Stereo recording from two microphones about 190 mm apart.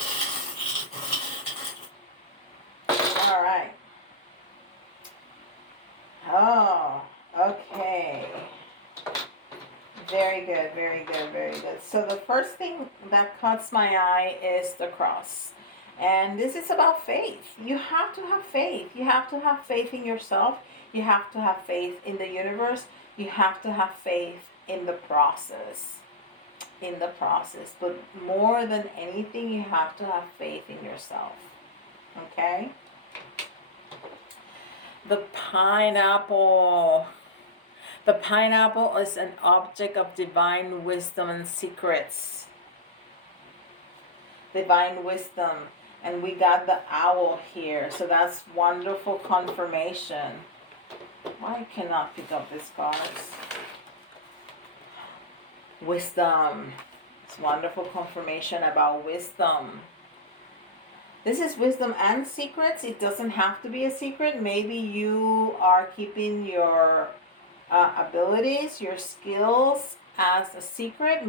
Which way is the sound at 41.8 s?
65° left (ahead or behind).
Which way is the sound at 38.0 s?
75° left (ahead or behind).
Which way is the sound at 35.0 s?
65° left (ahead or behind).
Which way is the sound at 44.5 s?
55° left (ahead or behind).